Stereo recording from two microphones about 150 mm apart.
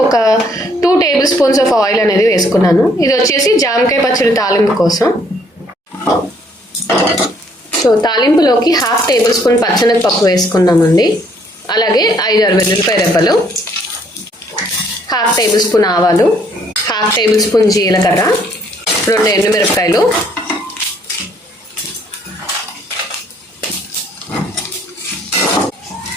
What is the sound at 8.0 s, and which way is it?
A woman's voice, 25° left (ahead or behind).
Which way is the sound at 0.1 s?
20° left (ahead or behind).